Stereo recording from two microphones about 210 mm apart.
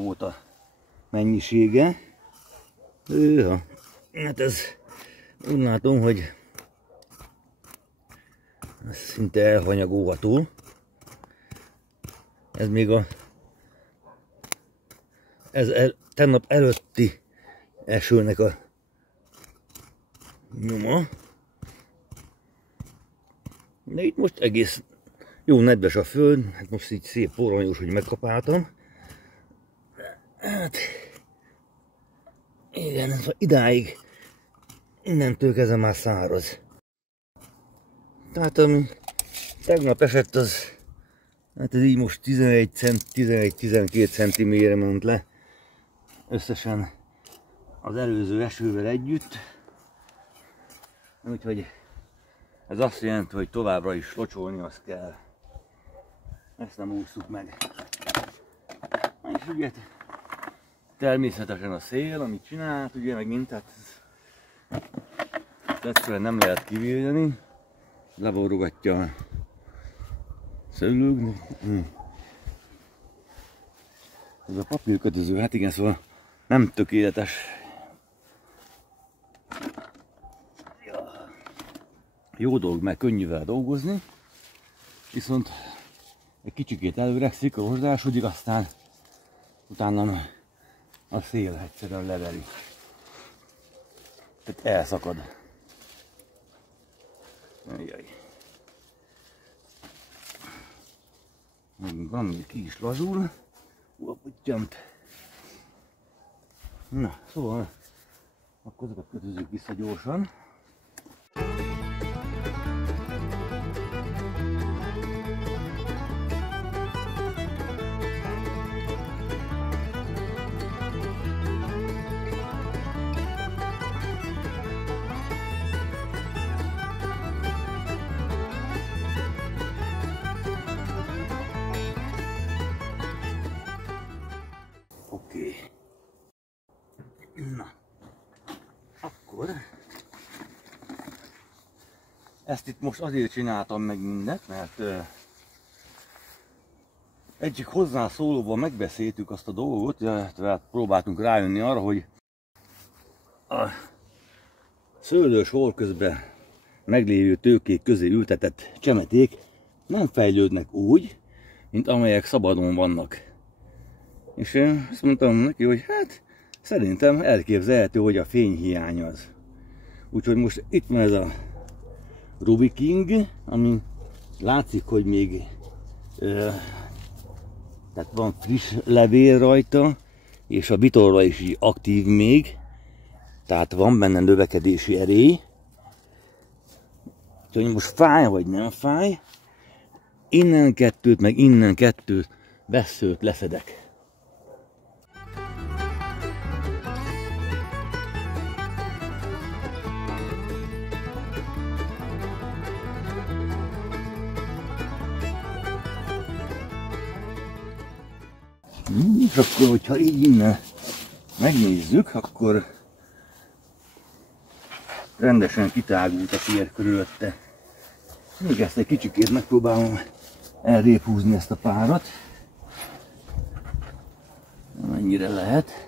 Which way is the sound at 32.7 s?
45° right (ahead or behind).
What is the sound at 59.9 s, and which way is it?
Patter, 10° right (ahead or behind).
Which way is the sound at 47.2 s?
5° right (ahead or behind).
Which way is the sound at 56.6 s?
10° left (ahead or behind).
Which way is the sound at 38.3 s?
45° right (ahead or behind).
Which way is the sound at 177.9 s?
20° left (ahead or behind).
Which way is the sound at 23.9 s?
40° right (ahead or behind).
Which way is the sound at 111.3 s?
Centre (ahead or behind).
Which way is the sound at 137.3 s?
5° left (ahead or behind).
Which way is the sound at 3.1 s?
45° right (ahead or behind).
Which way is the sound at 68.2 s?
50° left (ahead or behind).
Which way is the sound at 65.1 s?
5° right (ahead or behind).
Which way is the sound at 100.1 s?
10° right (ahead or behind).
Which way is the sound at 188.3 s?
30° left (ahead or behind).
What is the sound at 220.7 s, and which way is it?
Speech, centre (ahead or behind).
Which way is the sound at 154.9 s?
35° left (ahead or behind).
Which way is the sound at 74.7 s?
20° right (ahead or behind).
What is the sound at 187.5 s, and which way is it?
Speech, 25° left (ahead or behind).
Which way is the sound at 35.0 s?
40° right (ahead or behind).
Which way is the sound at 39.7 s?
50° right (ahead or behind).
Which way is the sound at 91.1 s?
35° right (ahead or behind).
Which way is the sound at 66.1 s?
5° right (ahead or behind).